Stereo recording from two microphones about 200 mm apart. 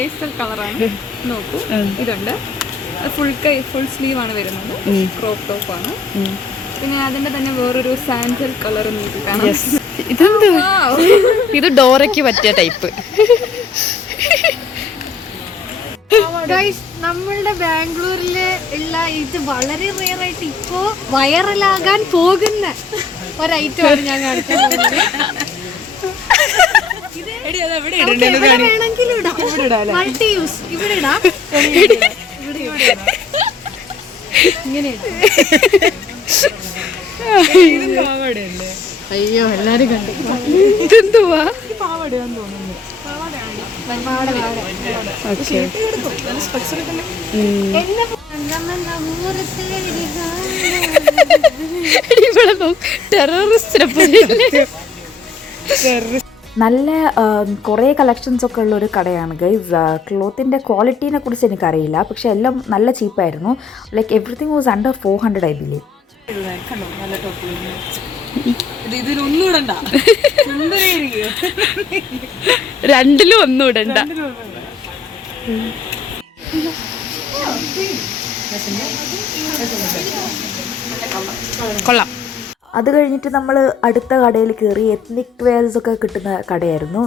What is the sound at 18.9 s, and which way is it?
Speech, 5° left (ahead or behind).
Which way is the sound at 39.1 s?
50° left (ahead or behind).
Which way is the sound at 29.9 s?
Centre (ahead or behind).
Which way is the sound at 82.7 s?
15° left (ahead or behind).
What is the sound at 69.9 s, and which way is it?
Speech, centre (ahead or behind).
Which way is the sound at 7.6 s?
20° left (ahead or behind).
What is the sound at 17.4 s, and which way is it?
Speech, 15° right (ahead or behind).